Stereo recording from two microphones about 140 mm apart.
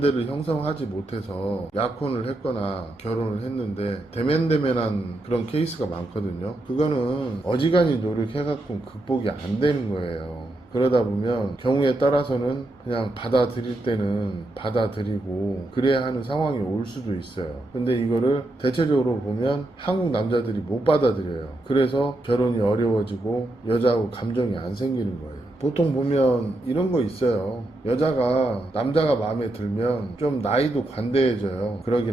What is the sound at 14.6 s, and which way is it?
A man's voice, 40° left (ahead or behind).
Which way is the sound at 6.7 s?
40° left (ahead or behind).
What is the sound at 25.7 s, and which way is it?
A man's voice, 50° left (ahead or behind).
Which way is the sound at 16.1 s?
35° left (ahead or behind).